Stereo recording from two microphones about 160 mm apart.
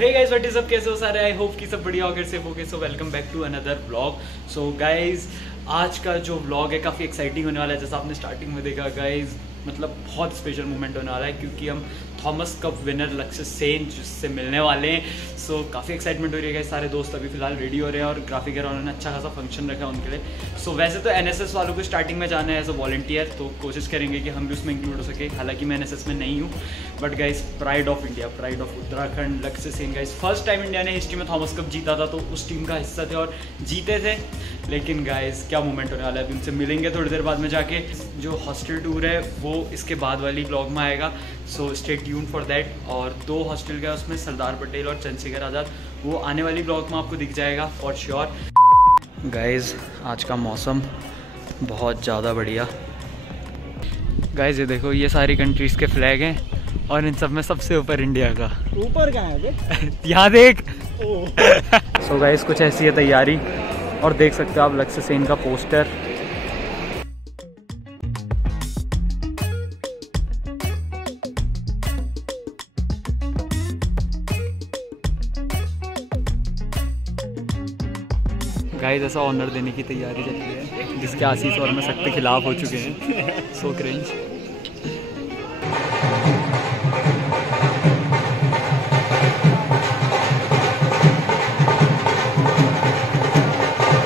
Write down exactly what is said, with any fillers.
Hey guys what is up, कैसे हो सारे? आई होप कि सब बढ़िया होकर सेफ होगे। So welcome back to another vlog. So guys आज का जो व्लॉग है काफ़ी एक्साइटिंग होने वाला है। जैसा आपने स्टार्टिंग में देखा गाइस, मतलब बहुत स्पेशल मोमेंट होने वाला है क्योंकि हम थॉमस कप विनर लक्ष्य सेन जिससे मिलने वाले हैं। सो so, काफ़ी एक्साइटमेंट हो रही है। सारे दोस्त अभी फिलहाल रेडी हो रहे हैं और ग्राफिकर उन्होंने अच्छा खासा फंक्शन रखा है उनके लिए। सो so, वैसे तो एनएसएस वालों को स्टार्टिंग में जाना है एज अ वॉलंटियर, तो कोशिश करेंगे कि हम भी उसमें इंक्लूड हो सके। हालांकि मैं एनएसएस में नहीं हूँ, but guys pride of India, pride of Uttarakhand लक्ष्य Sen guys, first time India ने हिस्ट्री में थॉमस कप जीता था, तो उस टीम का हिस्सा थे और जीते थे। लेकिन गाइस क्या मोमेंट होने वाला है, अभी उनसे मिलेंगे थोड़ी देर बाद में जाके। जो हॉस्टल टूर है वो इसके बाद वाली ब्लॉग में आएगा, so stay tuned for that. और दो हॉस्टल का उसमें सरदार पटेल और चंद्रशेखर आज़ाद, वो आने वाली ब्लॉग में आपको दिख जाएगा फॉर श्योर। गाइस आज का मौसम बहुत ज़्यादा बढ़िया। गाइस ये देखो, ये सारी कंट्रीज़ के फ्लैग हैं और इन सब में सबसे ऊपर इंडिया का। ऊपर कहाँ है? यहाँ देख। सो गाइस कुछ ऐसी है तैयारी, और देख सकते हो आप लक्ष्य सेन का पोस्टर। गाइस ऐसा ऑनर देने की तैयारी चल रही है जिसके आशीष और मैं सख्त खिलाफ हो चुके हैं। So cringe.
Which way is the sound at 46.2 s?
5° right (ahead or behind).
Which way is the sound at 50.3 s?
5° left (ahead or behind).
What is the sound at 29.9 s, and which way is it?
A man's voice, centre (ahead or behind).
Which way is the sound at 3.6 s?
5° right (ahead or behind).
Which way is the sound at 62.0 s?
20° left (ahead or behind).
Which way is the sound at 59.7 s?
Centre (ahead or behind).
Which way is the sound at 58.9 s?
40° right (ahead or behind).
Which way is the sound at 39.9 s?
5° right (ahead or behind).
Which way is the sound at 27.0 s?
5° right (ahead or behind).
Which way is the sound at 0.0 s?
5° right (ahead or behind).